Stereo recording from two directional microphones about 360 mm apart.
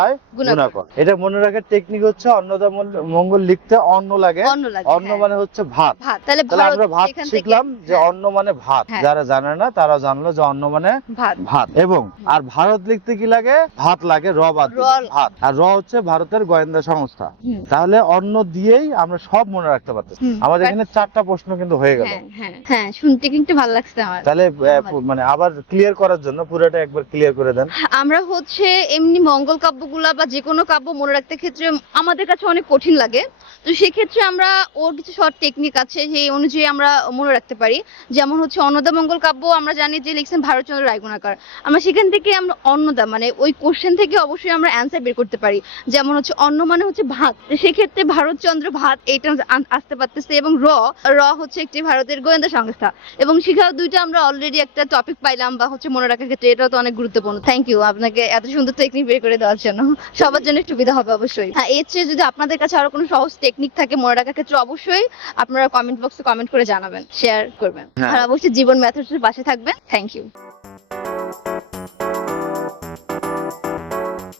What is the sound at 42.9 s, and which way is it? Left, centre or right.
Speech, left.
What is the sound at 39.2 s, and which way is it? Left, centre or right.
Speech, centre.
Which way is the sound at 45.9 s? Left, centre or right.
Centre.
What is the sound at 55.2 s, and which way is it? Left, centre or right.
Speech, centre.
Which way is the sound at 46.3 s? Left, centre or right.
Left.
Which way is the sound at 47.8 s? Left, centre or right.
Left.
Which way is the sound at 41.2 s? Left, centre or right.
Left.